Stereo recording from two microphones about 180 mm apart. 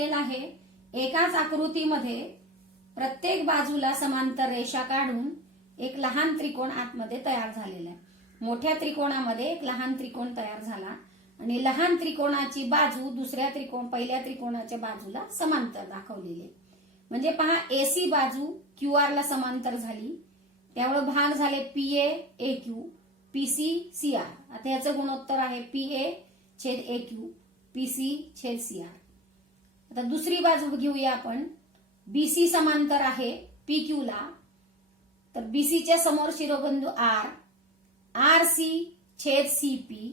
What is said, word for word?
आहे एकाच आकृतीमध्ये प्रत्येक बाजूला समांतर रेषा काढून एक लहान त्रिकोण आतमध्ये तयार झालेला आहे. मोठ्या त्रिकोणामध्ये एक लहान त्रिकोण तयार झाला आणि लहान त्रिकोणाची बाजू दुसऱ्या त्रिकोण पहिल्या त्रिकोणाच्या बाजूला समांतर दाखवलेली आहे. म्हणजे पहा एसी बाजू क्यू आर ला समांतर झाली, त्यामुळे भाग झाले P A A Q P C C R. आता याचं गुणोत्तर आहे पी ए छेद ए क्यू पी सी छेद सी आर. आता दुसरी बाजू घेऊया आपण. बीसी समांतर आहे पी क्यू ला, तर बीसीच्या समोर शिरोबिंदू आर आर सी छेद सी पी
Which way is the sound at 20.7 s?
40° right (ahead or behind).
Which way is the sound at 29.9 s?
40° right (ahead or behind).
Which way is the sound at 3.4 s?
40° right (ahead or behind).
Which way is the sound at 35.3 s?
40° right (ahead or behind).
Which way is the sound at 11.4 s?
40° right (ahead or behind).